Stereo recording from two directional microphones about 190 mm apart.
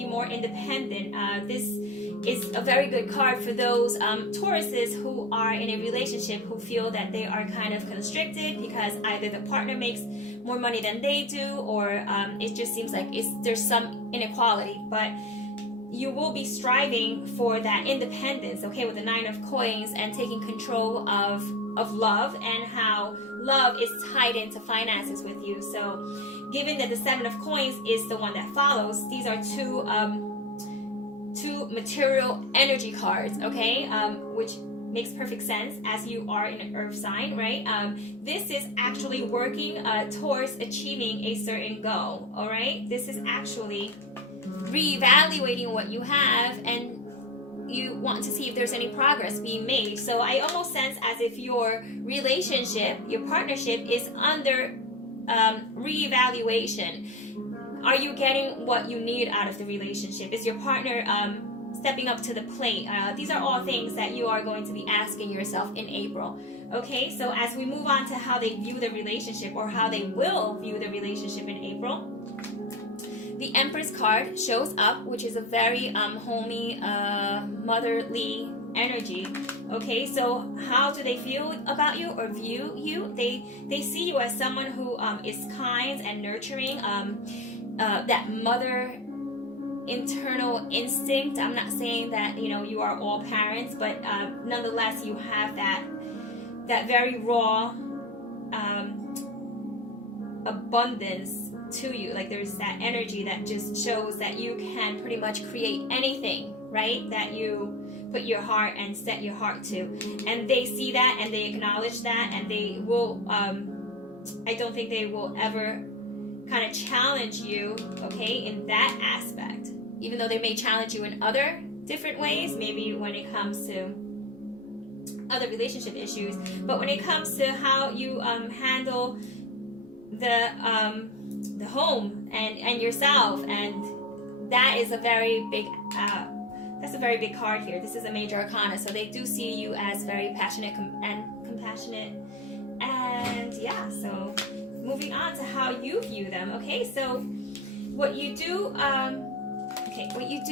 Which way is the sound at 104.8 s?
40° left (ahead or behind).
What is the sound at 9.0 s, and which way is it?
Speech, 40° left (ahead or behind).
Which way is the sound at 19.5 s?
40° left (ahead or behind).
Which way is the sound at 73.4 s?
40° left (ahead or behind).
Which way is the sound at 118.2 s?
35° left (ahead or behind).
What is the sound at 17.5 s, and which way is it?
Speech, 35° left (ahead or behind).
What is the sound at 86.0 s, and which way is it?
A woman's voice, 35° left (ahead or behind).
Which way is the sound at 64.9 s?
40° left (ahead or behind).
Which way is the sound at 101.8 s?
35° left (ahead or behind).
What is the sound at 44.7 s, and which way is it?
A woman's voice, 40° left (ahead or behind).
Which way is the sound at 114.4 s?
35° left (ahead or behind).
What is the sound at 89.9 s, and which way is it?
A woman's voice, 40° left (ahead or behind).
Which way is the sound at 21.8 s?
35° left (ahead or behind).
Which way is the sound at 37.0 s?
35° left (ahead or behind).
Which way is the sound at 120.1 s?
40° left (ahead or behind).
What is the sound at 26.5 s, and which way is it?
A woman's voice, 35° left (ahead or behind).